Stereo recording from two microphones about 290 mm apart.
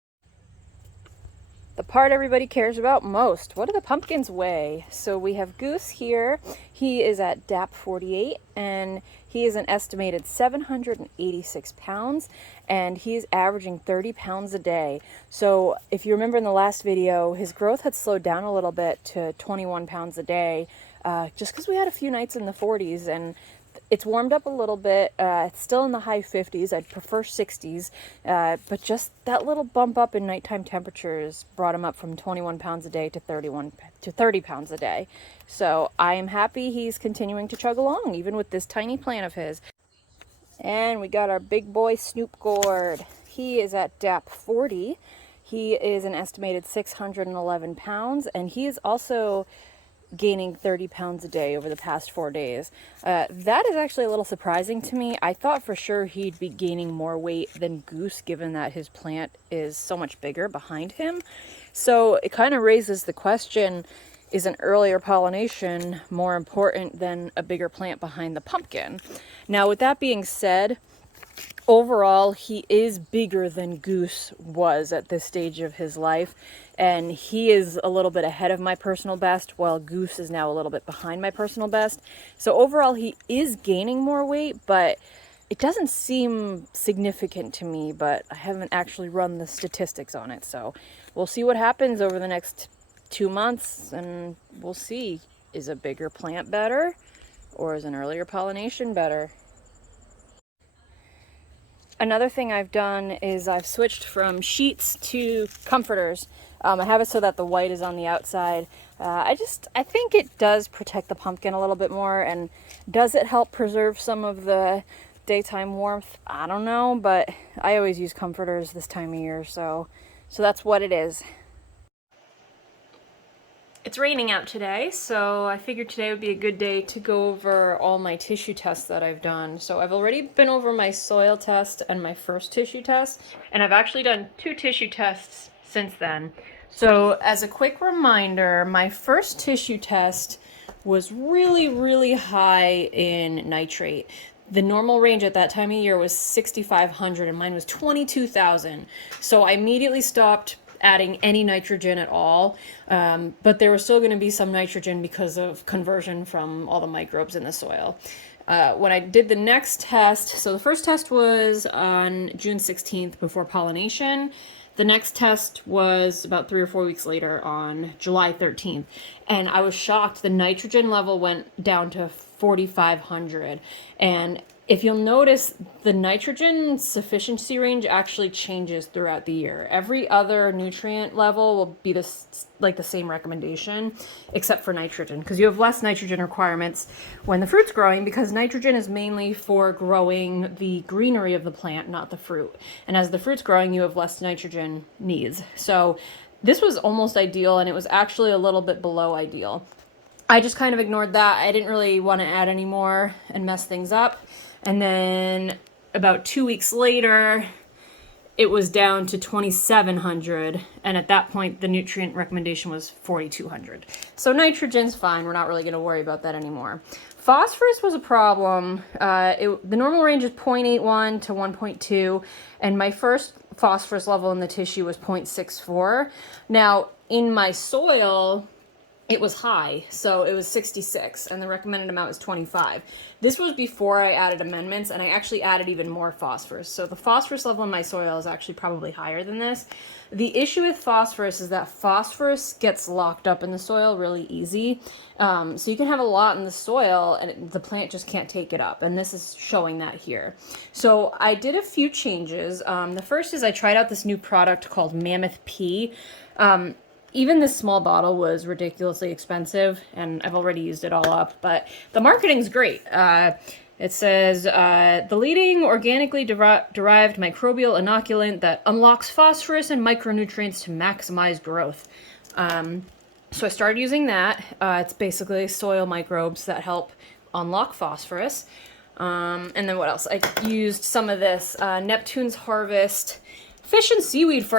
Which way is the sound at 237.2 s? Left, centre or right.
Centre.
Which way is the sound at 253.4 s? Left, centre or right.
Right.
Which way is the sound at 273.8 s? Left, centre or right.
Centre.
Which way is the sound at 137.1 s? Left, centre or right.
Centre.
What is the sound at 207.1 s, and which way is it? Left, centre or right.
Speech, right.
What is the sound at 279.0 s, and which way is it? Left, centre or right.
Speech, centre.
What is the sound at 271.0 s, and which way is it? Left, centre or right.
Speech, right.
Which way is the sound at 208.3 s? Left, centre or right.
Centre.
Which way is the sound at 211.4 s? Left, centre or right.
Right.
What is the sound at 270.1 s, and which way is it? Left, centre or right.
Speech, right.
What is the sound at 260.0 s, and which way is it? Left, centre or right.
A woman's voice, right.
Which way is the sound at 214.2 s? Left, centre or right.
Centre.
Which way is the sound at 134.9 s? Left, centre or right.
Centre.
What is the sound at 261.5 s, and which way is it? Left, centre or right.
Speech, right.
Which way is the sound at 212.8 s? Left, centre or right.
Centre.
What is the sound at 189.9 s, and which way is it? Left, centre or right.
Speech, centre.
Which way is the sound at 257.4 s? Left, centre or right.
Centre.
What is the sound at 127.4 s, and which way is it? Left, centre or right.
A woman's voice, left.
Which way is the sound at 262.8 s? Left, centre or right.
Right.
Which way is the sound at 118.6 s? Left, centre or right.
Centre.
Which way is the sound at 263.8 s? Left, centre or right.
Right.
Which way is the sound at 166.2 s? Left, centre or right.
Centre.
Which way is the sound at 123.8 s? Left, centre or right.
Centre.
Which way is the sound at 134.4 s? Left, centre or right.
Centre.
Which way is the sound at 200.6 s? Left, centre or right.
Centre.